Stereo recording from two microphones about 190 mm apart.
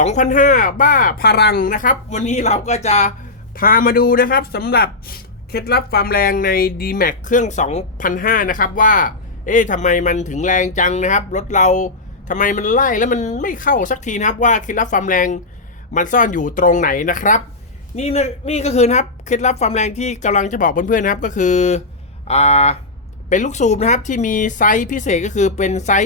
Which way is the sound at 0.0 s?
40° left (ahead or behind).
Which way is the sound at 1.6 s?
45° left (ahead or behind).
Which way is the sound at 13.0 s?
40° left (ahead or behind).